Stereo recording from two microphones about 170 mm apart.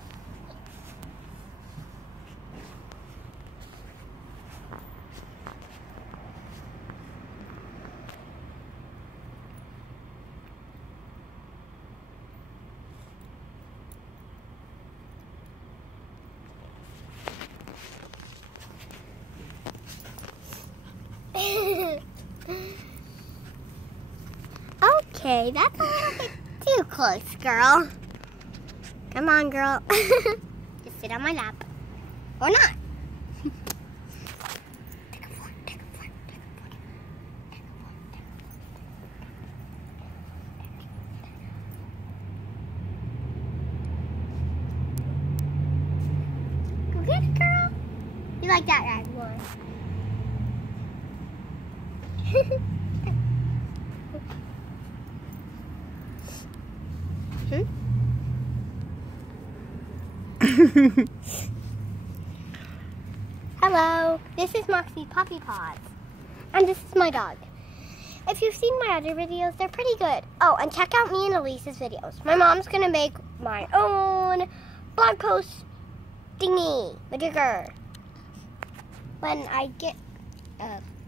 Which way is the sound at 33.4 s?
50° left (ahead or behind).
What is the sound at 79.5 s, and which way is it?
A child's voice, 40° left (ahead or behind).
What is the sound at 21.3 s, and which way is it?
Babbling, 30° right (ahead or behind).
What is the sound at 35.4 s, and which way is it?
Whispering, 55° left (ahead or behind).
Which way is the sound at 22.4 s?
35° right (ahead or behind).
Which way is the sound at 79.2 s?
25° left (ahead or behind).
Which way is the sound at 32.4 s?
25° left (ahead or behind).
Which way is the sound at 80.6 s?
45° left (ahead or behind).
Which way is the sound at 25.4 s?
25° right (ahead or behind).